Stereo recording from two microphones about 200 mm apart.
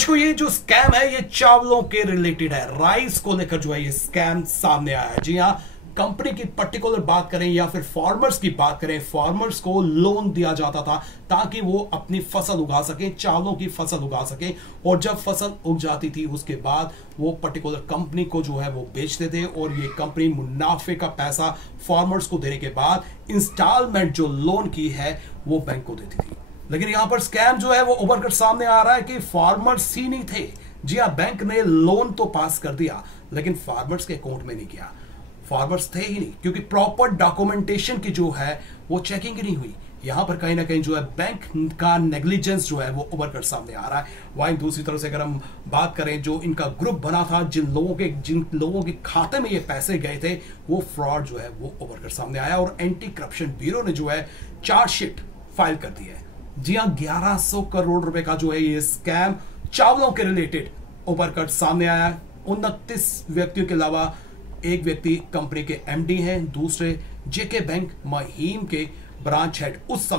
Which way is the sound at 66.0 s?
20° left (ahead or behind).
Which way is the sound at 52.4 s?
50° left (ahead or behind).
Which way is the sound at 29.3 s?
45° left (ahead or behind).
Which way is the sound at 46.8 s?
50° left (ahead or behind).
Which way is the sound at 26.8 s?
55° left (ahead or behind).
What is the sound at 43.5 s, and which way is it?
Speech, 50° left (ahead or behind).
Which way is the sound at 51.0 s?
40° left (ahead or behind).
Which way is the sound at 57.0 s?
50° left (ahead or behind).